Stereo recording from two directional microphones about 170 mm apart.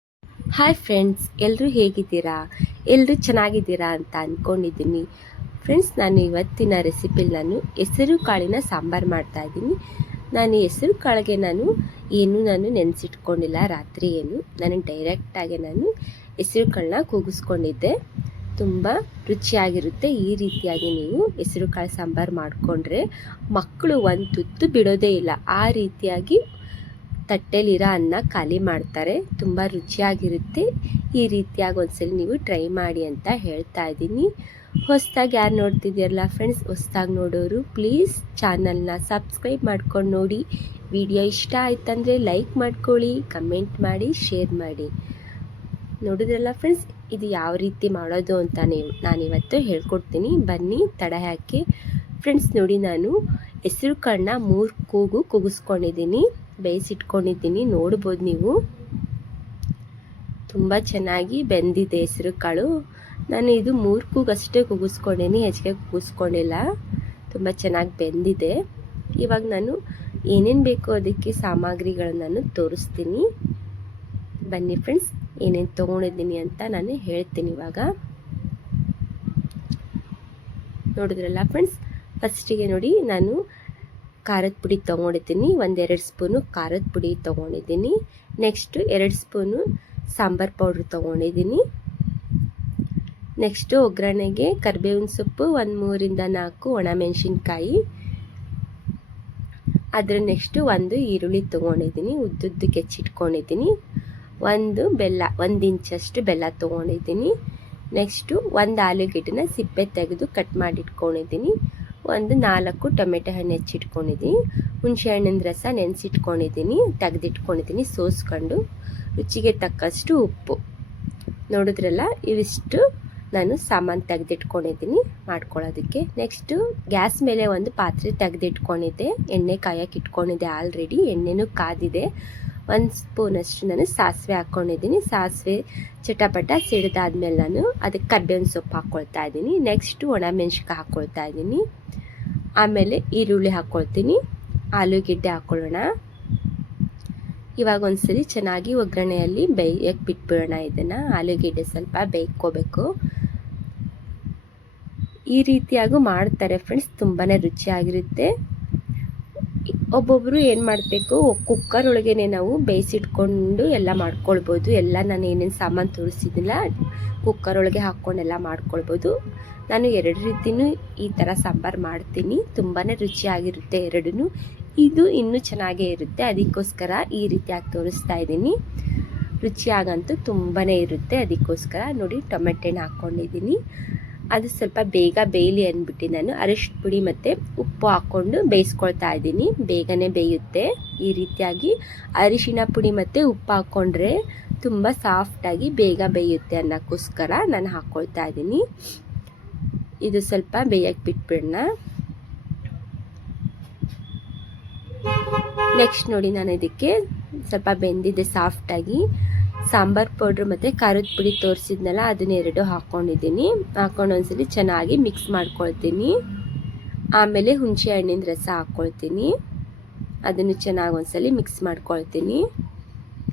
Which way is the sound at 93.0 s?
15° left (ahead or behind).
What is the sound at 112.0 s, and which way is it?
A woman's voice, 10° left (ahead or behind).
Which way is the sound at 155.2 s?
10° left (ahead or behind).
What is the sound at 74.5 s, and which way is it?
A woman's voice, 15° left (ahead or behind).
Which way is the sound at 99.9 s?
15° left (ahead or behind).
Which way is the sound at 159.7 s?
15° left (ahead or behind).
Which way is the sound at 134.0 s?
15° left (ahead or behind).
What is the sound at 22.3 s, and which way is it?
A woman's voice, 20° left (ahead or behind).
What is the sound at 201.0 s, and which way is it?
Speech, 15° left (ahead or behind).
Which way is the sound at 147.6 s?
15° left (ahead or behind).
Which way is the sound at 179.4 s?
15° left (ahead or behind).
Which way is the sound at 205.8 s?
15° left (ahead or behind).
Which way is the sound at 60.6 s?
15° left (ahead or behind).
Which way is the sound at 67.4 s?
15° left (ahead or behind).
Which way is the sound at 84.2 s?
15° left (ahead or behind).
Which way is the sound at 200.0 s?
15° left (ahead or behind).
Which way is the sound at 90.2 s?
15° left (ahead or behind).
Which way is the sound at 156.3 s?
10° left (ahead or behind).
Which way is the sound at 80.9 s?
10° left (ahead or behind).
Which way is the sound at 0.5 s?
25° left (ahead or behind).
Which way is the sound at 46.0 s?
15° left (ahead or behind).